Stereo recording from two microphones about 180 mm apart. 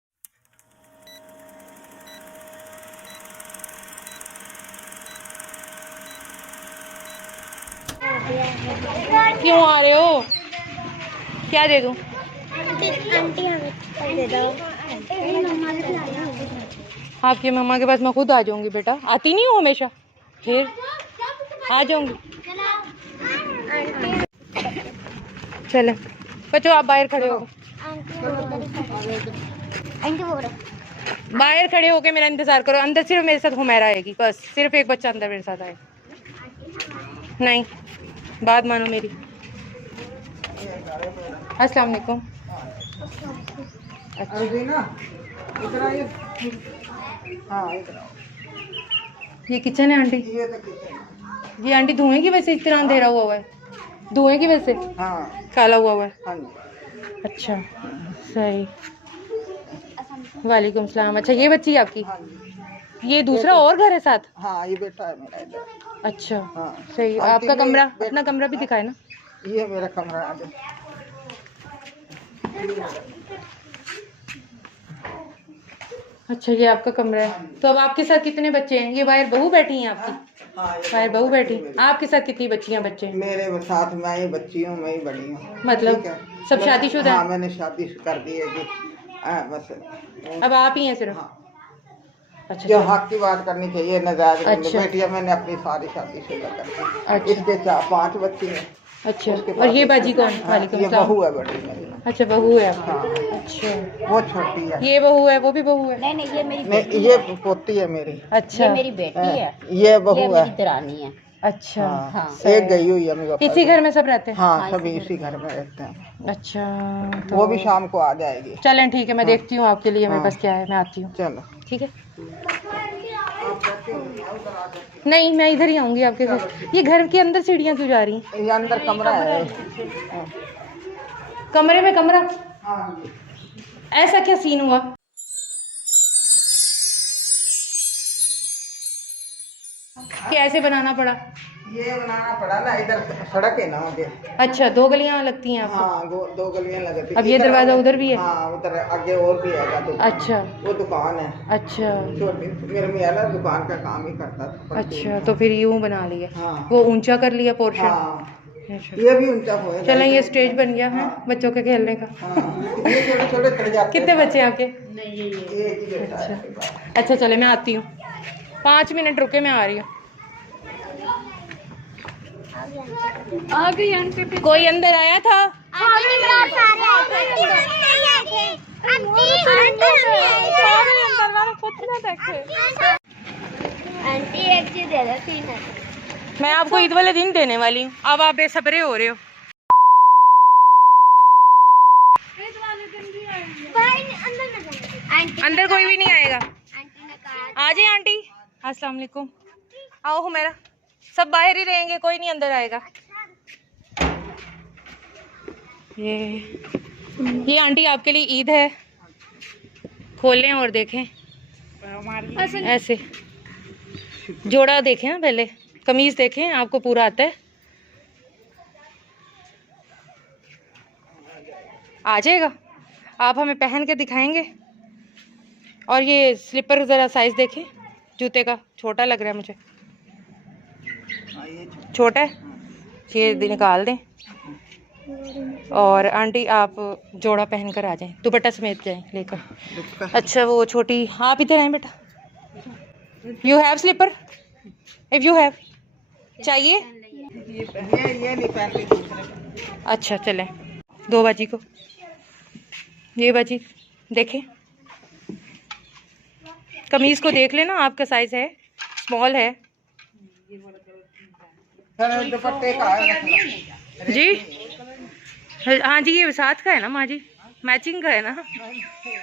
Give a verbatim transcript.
क्यों आ रहे हो? क्या दे दूं? आंटी हमें दे दो। आपकी मम्मा के पास मैं खुद आ जाऊंगी बेटा। आती नहीं हूँ हमेशा, फिर आ जाऊंगी। चलो बच्चों आप बाहर खड़े हो, बाहर खड़े होके मेरा इंतजार करो। अंदर सिर्फ मेरे साथ हुमैरा आएगी, बस सिर्फ एक बच्चा अंदर मेरे साथ आए। नहीं बात मानो मेरी। अस्सलाम वालेकुम। ये किचन है आंटी? ये आंटी धुएं की वजह से इस तरह अंधेरा हुआ हुआ है? धुएं की वजह से हाँ काला हुआ हुआ है। अच्छा सही। वालेकुम सलाम। अच्छा ये बच्ची आपकी? ये दूसरा और घर है साथ? हाँ ये बेटा है मेरा इधर। अच्छा हाँ सही। आपका कमरा, अपना कमरा भी दिखाए ना। ये मेरा कमरा है। अच्छा ये आपका कमरा है। तो अब आपके साथ कितने बच्चे हैं? ये बाहर बहू बैठी हैं आपकी? हाँ, बाहर बहू बैठी। आपके साथ कितनी बच्चियां बच्चे? मेरे साथ मैं ही बच्ची हूँ, मैं ही बड़ी हूँ। मतलब सब शादीशुदा? हाँ मैंने शादी कर दी है जी। आ, बस अब आप ही हैं सिर्फ? हाँ। अच्छा जो हक की बात करनी चाहिए नजायज। अच्छा बेटियां मैंने अपनी सारी शादी शुदा कर दी। अच्छा इसके चार पाँच बच्चे हैं। अच्छा और ये बाजी कौन? वालेकुम सलाम। बहू है बड़ी मेरी। अच्छा बहू है आपकी? हाँ। अच्छा वो छोटी है। ये बहू है, वो भी बहू है? नहीं नहीं ये मेरी बेटी है। ये पोती है मेरी। अच्छा ये मेरी बेटी है। ये बहू है, दरानी है। अच्छा हाँ। एक गई हुई है मेरे। इसी घर में सब रहते हैं? हाँ सभी इसी घर में रहते हैं। अच्छा तो वो भी शाम को आ जाएगी। चलें ठीक है, मैं देखती हूँ आपके लिए मेरे पास क्या है, मैं आती हूँ। चलो ठीक है। नहीं मैं इधर ही आऊंगी आपके घर। ये घर के अंदर सीढ़ियाँ क्यों जा रही हैं? ये अंदर कमरा है। कमरे में कमरा? ऐसा क्या सीन हुआ? कैसे बनाना पड़ा? ये बनाना पड़ा ना, इधर सड़क है ना मुझे। अच्छा दो गलियां लगती हैं आपको? हाँ दो, दो गलियां लगती हैं। अब ये दरवाजा उधर भी है? हाँ उधर आगे और भी है तो। अच्छा वो दुकान है। अच्छा मेरे मियां ना दुकान का काम ही करता था। अच्छा तो फिर यूं बना लिया? हाँ। वो ऊंचा कर लिया पोर्शन? हाँ। ये भी ऊंचा हो। चलो ये स्टेज बन गया है बच्चों के खेलने का। ये छोटे छोटे चढ़ जाते। कितने बच्चे हैं आपके? अच्छा अच्छा चले मैं आती हूँ, पाँच मिनट रुके मैं आ रही हूँ। आ गई आंटी। कोई अंदर आया था? आंटी एक चीज दे दो, तीन है। मैं आपको ईद वाले दिन देने वाली हूँ, अब आप बेसब्रे हो रहे हो। अंदर कोई भी नहीं आएगा। आ जाए आंटी। अस्सलाम वालेकुम। आओ हुमैरा, सब बाहर ही रहेंगे, कोई नहीं अंदर आएगा। ये ये आंटी आपके लिए ईद है, खोलें और देखें ऐसे। जोड़ा देखें ना पहले, कमीज देखें, आपको पूरा आता है। आ जाएगा, आप हमें पहन के दिखाएंगे। और ये स्लीपर ज़रा साइज़ देखें, जूते का छोटा लग रहा है मुझे। छोटा है, ये निकाल दें। और आंटी आप जोड़ा पहन कर आ जाएं, दुपट्टा समेत जाएं लेकर। अच्छा वो छोटी, आप इधर आएं बेटा। You have sleeper? If you have चाहिए? ये ये नहीं पहन। अच्छा चलें, दो बाजी को ये बाजी देखें, कमीज़ को देख लेना, आपका साइज़ है, स्मॉल है दुपट्टे का जी। हाँ जी ये साथ का है ना माँ जी, मैचिंग का है ना।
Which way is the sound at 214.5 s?
25° left (ahead or behind).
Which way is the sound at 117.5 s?
40° left (ahead or behind).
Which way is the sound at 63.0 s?
70° left (ahead or behind).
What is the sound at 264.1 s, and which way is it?
Speech, centre (ahead or behind).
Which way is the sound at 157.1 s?
75° left (ahead or behind).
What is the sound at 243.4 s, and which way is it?
Speech, 20° left (ahead or behind).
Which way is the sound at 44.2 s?
45° left (ahead or behind).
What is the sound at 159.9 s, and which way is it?
A woman's voice, 70° left (ahead or behind).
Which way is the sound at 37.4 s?
60° left (ahead or behind).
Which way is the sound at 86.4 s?
75° left (ahead or behind).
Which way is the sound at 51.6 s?
85° left.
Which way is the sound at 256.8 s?
15° left (ahead or behind).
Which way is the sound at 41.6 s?
55° left (ahead or behind).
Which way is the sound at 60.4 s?
70° left (ahead or behind).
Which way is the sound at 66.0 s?
70° left (ahead or behind).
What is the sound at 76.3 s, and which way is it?
A woman's voice, 70° left (ahead or behind).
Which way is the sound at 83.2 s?
20° left (ahead or behind).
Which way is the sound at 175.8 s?
20° left (ahead or behind).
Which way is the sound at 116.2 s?
80° left.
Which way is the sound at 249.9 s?
15° left (ahead or behind).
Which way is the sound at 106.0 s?
20° left (ahead or behind).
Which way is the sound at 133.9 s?
75° left (ahead or behind).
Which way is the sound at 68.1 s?
70° left (ahead or behind).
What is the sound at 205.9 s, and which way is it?
Speech, 10° left (ahead or behind).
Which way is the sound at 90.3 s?
75° left (ahead or behind).